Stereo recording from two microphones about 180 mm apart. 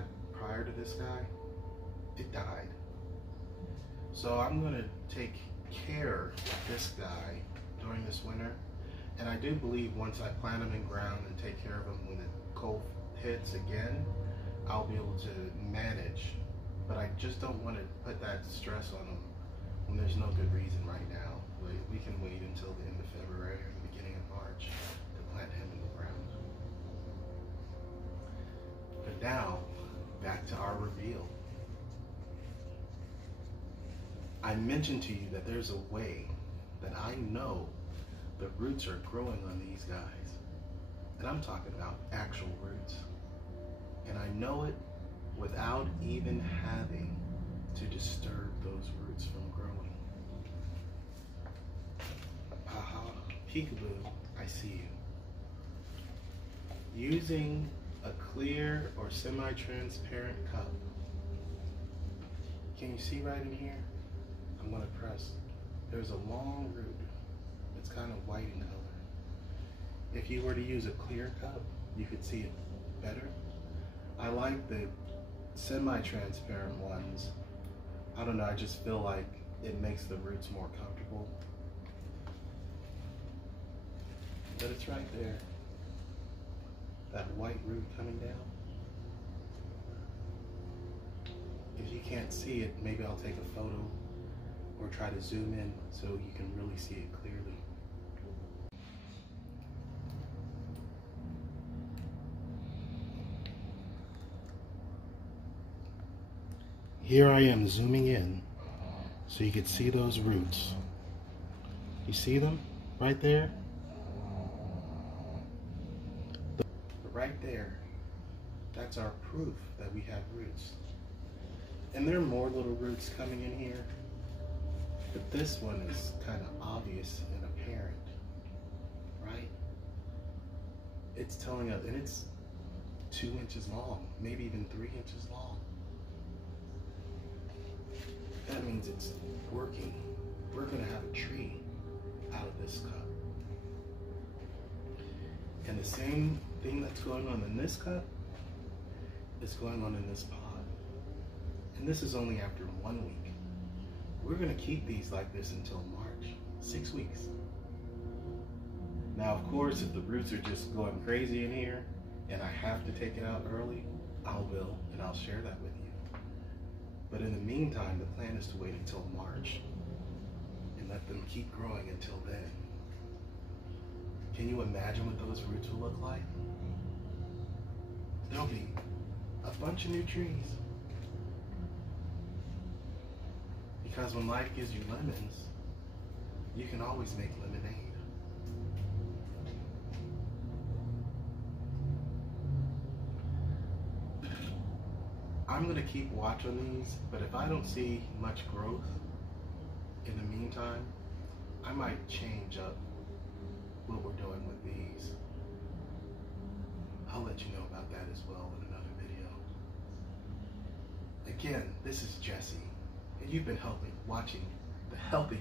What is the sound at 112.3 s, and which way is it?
Speech, 40° left (ahead or behind).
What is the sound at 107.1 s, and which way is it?
Speech, 45° left (ahead or behind).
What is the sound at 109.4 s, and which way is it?
Speech, 45° left (ahead or behind).